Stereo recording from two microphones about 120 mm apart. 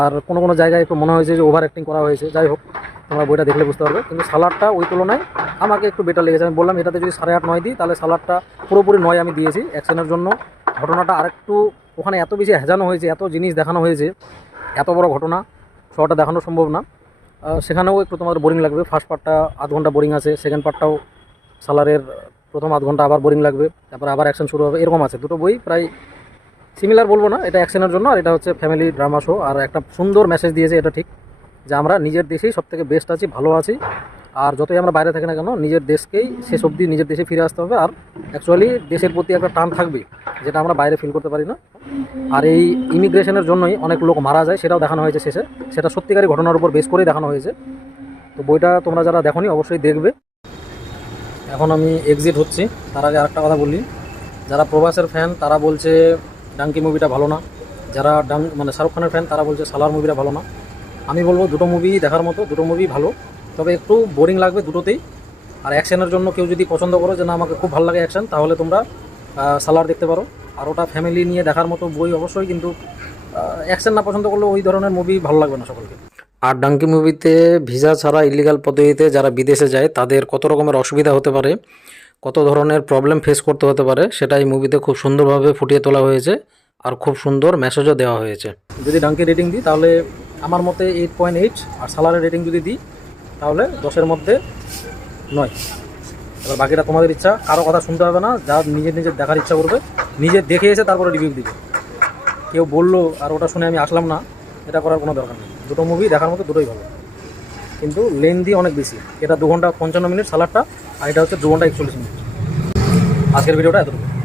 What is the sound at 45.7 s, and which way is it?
A man's voice, 25° left (ahead or behind).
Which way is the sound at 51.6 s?
10° left (ahead or behind).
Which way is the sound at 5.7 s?
25° left (ahead or behind).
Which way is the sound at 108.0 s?
25° left (ahead or behind).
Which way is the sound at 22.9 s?
25° left (ahead or behind).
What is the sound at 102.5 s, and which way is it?
Speech, 20° left (ahead or behind).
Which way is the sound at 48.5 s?
25° left (ahead or behind).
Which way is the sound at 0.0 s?
25° left (ahead or behind).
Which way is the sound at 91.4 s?
15° left (ahead or behind).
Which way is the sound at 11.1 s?
25° left (ahead or behind).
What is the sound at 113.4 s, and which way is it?
Speech, 15° left (ahead or behind).